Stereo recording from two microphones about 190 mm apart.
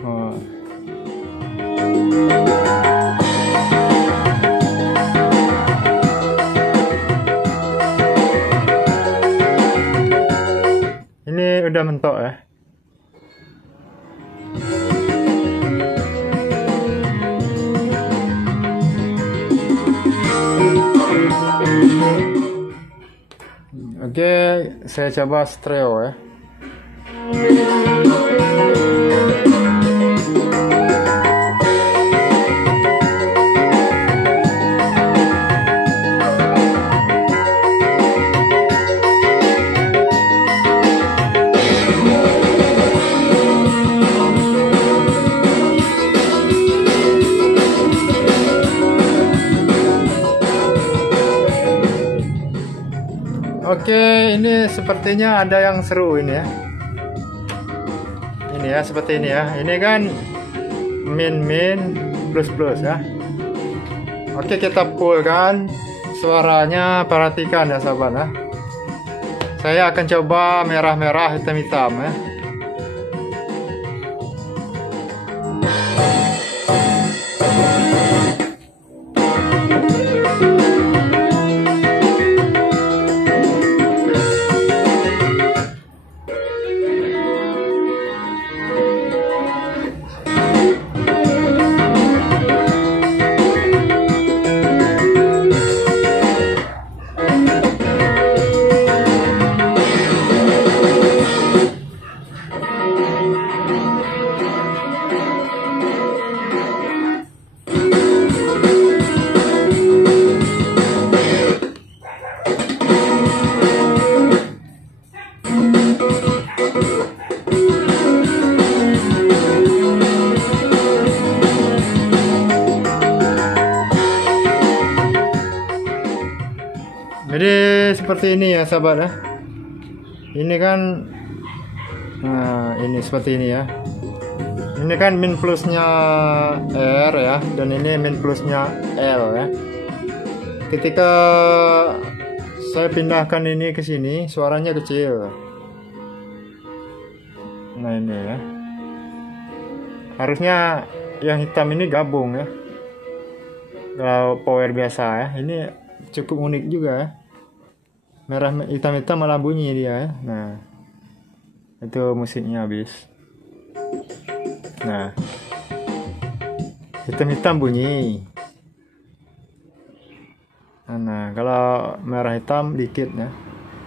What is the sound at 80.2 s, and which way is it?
Music, 30° left (ahead or behind).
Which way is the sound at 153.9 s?
10° left (ahead or behind).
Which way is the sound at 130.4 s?
30° left (ahead or behind).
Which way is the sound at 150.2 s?
15° left (ahead or behind).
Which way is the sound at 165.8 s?
30° left (ahead or behind).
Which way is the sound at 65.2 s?
15° right (ahead or behind).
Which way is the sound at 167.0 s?
10° left (ahead or behind).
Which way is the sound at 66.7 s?
Centre (ahead or behind).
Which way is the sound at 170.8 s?
20° left (ahead or behind).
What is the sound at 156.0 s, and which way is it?
Speech, 25° left (ahead or behind).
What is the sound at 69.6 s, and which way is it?
Speech, centre (ahead or behind).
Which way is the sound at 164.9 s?
10° left (ahead or behind).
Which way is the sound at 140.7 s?
25° left (ahead or behind).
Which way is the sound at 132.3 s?
30° left (ahead or behind).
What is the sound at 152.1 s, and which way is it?
Music, 10° left (ahead or behind).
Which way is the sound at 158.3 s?
25° left (ahead or behind).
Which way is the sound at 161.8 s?
15° left (ahead or behind).